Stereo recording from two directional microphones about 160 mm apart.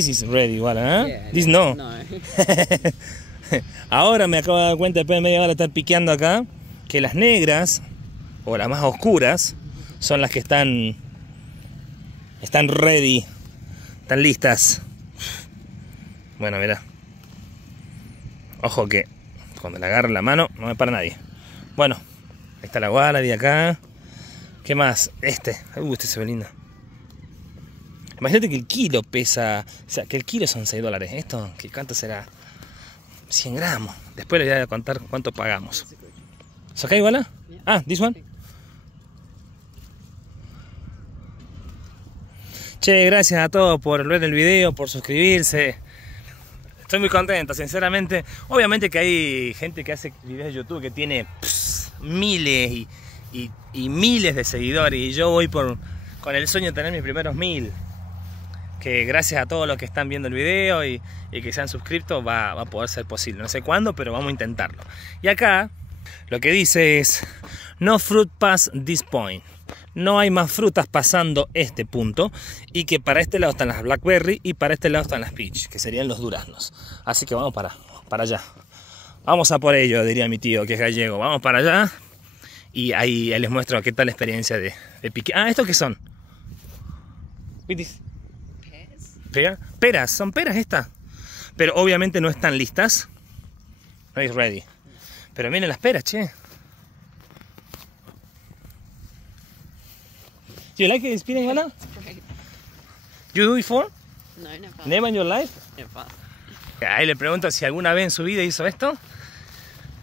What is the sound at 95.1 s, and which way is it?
Speech, 20° right (ahead or behind).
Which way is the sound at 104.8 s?
35° right (ahead or behind).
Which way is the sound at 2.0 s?
30° right (ahead or behind).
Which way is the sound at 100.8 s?
45° right (ahead or behind).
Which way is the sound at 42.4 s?
35° right (ahead or behind).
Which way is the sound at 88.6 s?
60° right (ahead or behind).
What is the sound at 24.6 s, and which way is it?
Speech, 35° right (ahead or behind).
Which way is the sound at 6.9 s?
30° right (ahead or behind).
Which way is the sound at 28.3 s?
40° right (ahead or behind).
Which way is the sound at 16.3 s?
20° right (ahead or behind).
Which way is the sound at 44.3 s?
25° right (ahead or behind).